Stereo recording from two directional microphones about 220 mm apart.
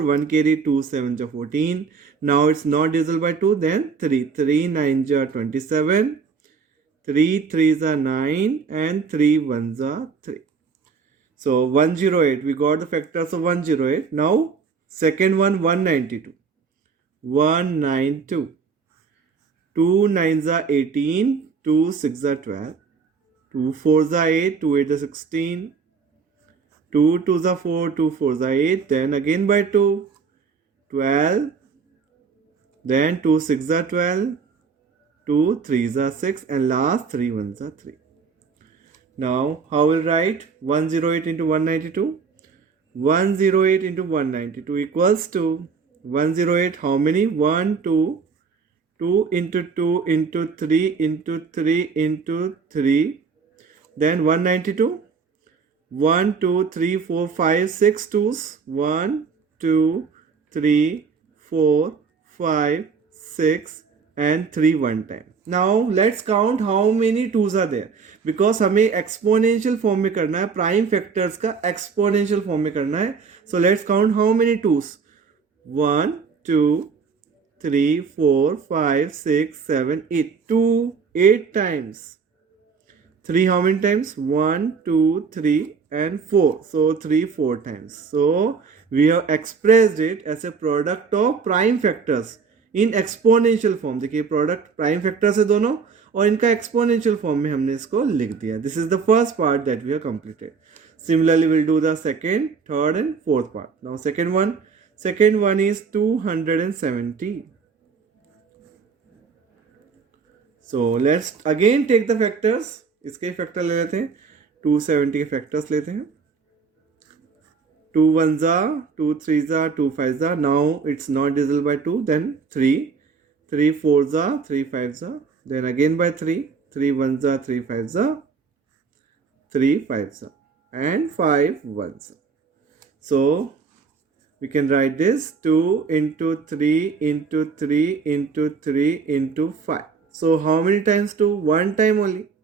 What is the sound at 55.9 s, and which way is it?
Speech, 40° right (ahead or behind).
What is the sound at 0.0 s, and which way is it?
Speech, 40° right (ahead or behind).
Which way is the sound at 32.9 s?
35° right (ahead or behind).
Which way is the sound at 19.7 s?
40° right (ahead or behind).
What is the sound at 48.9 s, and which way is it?
Speech, 40° right (ahead or behind).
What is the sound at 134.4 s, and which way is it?
Speech, 35° right (ahead or behind).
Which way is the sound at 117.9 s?
40° right (ahead or behind).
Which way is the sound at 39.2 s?
35° right (ahead or behind).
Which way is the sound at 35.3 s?
40° right (ahead or behind).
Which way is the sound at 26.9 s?
40° right (ahead or behind).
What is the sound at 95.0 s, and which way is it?
Speech, 35° right (ahead or behind).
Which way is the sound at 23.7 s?
40° right (ahead or behind).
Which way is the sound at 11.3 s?
35° right (ahead or behind).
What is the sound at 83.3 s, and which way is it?
Speech, 40° right (ahead or behind).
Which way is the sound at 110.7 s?
35° right (ahead or behind).